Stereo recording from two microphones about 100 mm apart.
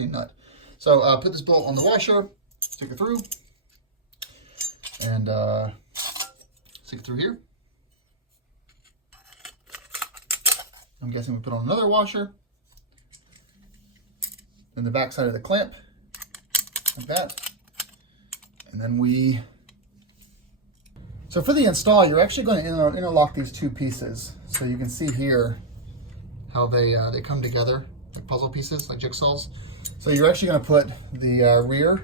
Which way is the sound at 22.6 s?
30° right (ahead or behind).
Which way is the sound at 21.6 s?
65° right (ahead or behind).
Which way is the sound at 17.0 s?
75° right (ahead or behind).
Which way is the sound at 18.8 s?
70° right (ahead or behind).